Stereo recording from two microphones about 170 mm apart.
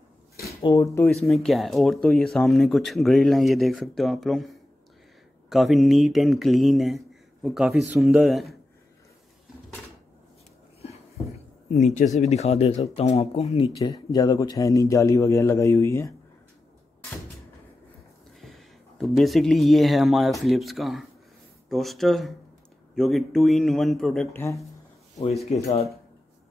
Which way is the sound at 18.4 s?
Centre (ahead or behind).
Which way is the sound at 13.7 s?
20° left (ahead or behind).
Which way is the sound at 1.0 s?
Centre (ahead or behind).